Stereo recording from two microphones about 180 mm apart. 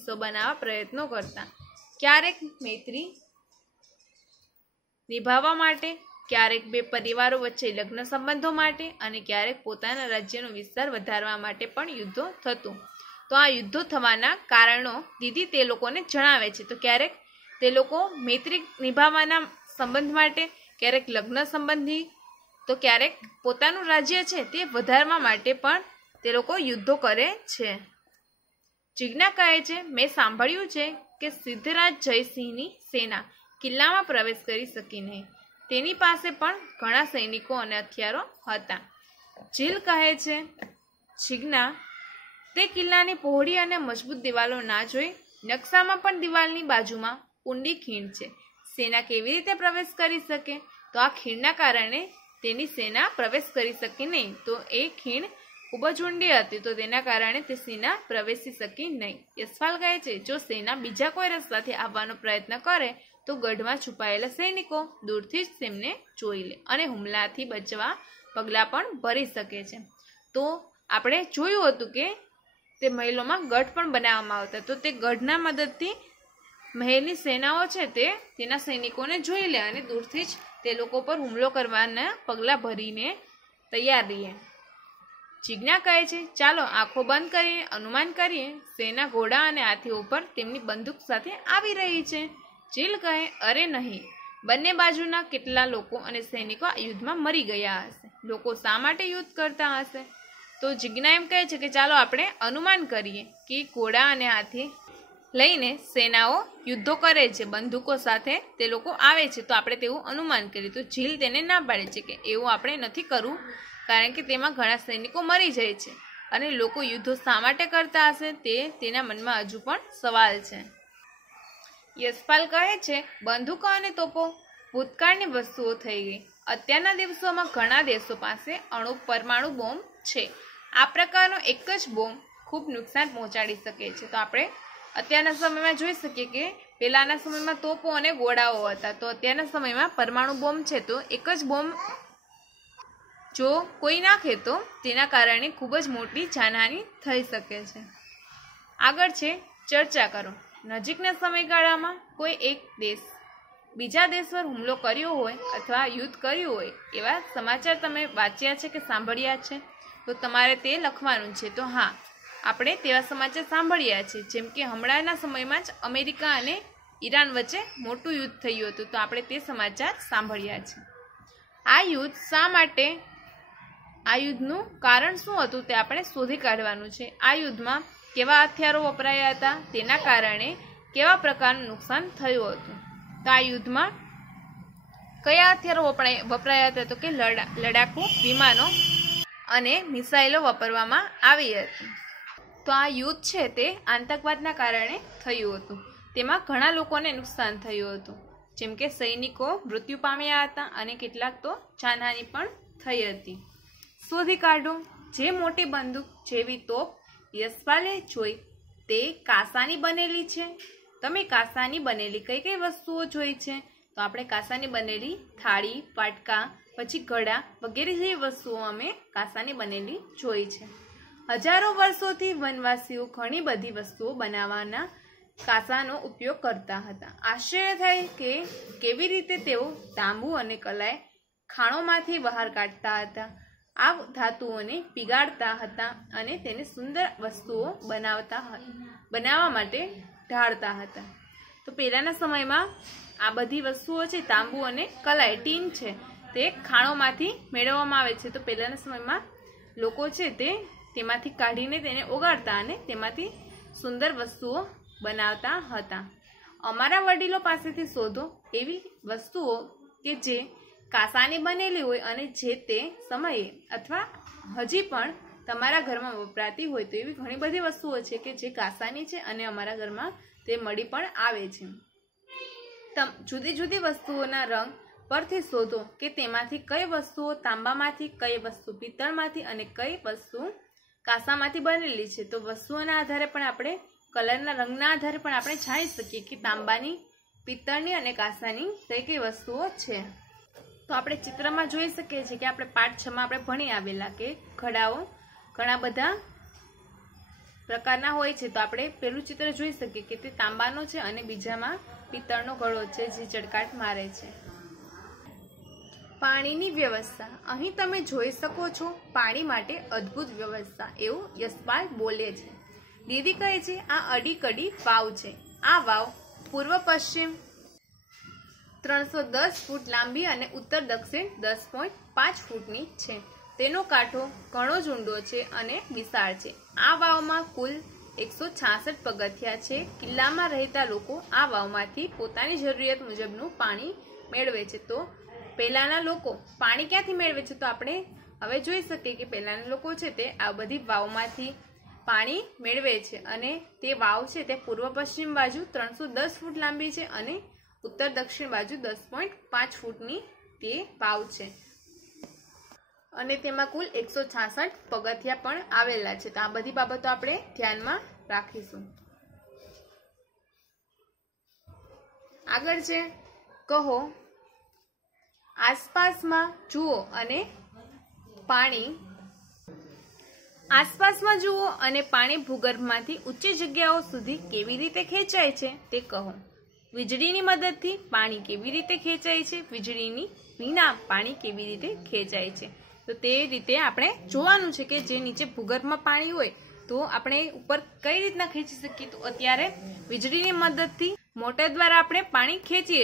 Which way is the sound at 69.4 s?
5° left (ahead or behind).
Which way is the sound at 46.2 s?
5° left (ahead or behind).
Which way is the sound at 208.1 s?
10° left (ahead or behind).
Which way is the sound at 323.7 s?
15° left (ahead or behind).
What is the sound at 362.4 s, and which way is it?
A woman's voice, 15° left (ahead or behind).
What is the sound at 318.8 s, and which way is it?
A woman's voice, 15° left (ahead or behind).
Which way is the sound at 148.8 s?
5° left (ahead or behind).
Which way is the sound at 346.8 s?
15° left (ahead or behind).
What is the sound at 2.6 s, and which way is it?
Speech, 10° right (ahead or behind).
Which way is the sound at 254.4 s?
10° left (ahead or behind).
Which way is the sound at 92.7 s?
10° left (ahead or behind).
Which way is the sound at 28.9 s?
5° left (ahead or behind).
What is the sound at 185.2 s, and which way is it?
A woman's voice, centre (ahead or behind).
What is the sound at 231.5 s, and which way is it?
A woman's voice, 10° left (ahead or behind).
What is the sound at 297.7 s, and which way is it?
A woman's voice, 10° left (ahead or behind).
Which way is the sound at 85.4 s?
10° left (ahead or behind).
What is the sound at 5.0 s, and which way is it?
A woman's voice, 5° left (ahead or behind).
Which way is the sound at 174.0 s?
5° left (ahead or behind).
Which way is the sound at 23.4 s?
Centre (ahead or behind).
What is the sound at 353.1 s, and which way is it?
A woman's voice, 15° left (ahead or behind).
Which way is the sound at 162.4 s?
Centre (ahead or behind).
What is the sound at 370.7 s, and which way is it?
A woman's voice, 10° left (ahead or behind).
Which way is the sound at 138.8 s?
5° left (ahead or behind).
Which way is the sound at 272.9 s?
10° left (ahead or behind).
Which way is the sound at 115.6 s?
Centre (ahead or behind).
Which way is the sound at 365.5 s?
15° left (ahead or behind).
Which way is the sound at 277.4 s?
10° left (ahead or behind).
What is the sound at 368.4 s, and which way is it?
A woman's voice, 15° left (ahead or behind).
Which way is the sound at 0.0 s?
10° left (ahead or behind).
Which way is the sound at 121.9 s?
5° left (ahead or behind).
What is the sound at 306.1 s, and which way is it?
A woman's voice, 15° left (ahead or behind).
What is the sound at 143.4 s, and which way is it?
A woman's voice, 5° left (ahead or behind).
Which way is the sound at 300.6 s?
10° left (ahead or behind).